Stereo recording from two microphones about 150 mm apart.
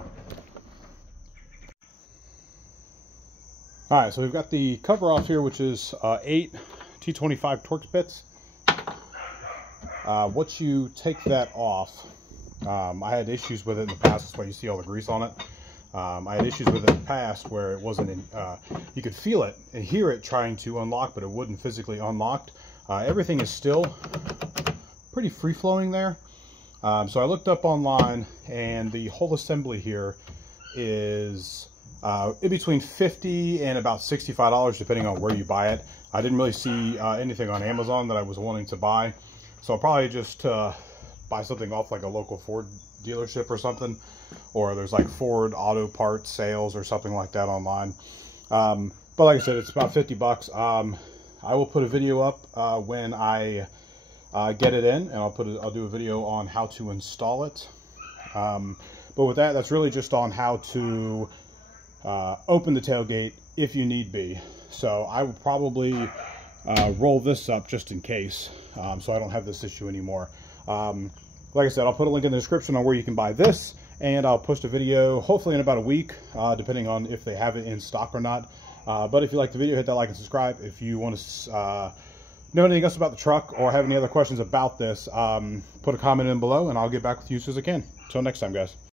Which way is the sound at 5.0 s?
35° right (ahead or behind).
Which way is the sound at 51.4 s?
35° right (ahead or behind).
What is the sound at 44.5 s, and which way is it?
Speech, 25° right (ahead or behind).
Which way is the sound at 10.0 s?
30° right (ahead or behind).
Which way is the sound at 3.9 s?
25° right (ahead or behind).